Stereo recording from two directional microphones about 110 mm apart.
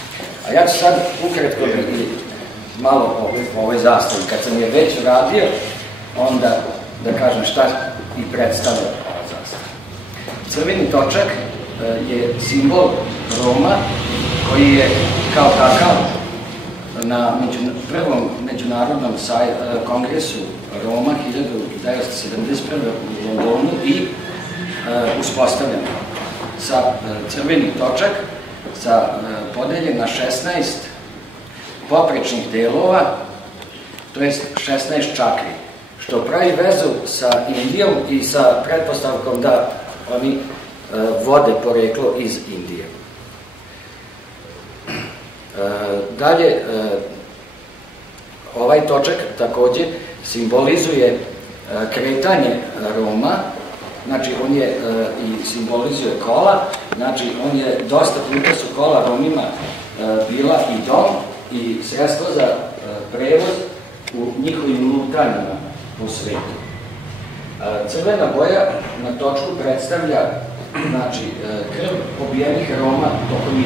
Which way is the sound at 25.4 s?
Centre (ahead or behind).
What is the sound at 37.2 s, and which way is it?
A man's voice, 15° left (ahead or behind).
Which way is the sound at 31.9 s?
Centre (ahead or behind).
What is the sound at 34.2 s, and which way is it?
A man's voice, 5° left (ahead or behind).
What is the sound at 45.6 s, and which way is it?
Speech, 15° left (ahead or behind).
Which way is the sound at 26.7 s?
Centre (ahead or behind).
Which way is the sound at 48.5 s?
15° left (ahead or behind).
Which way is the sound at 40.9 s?
15° left (ahead or behind).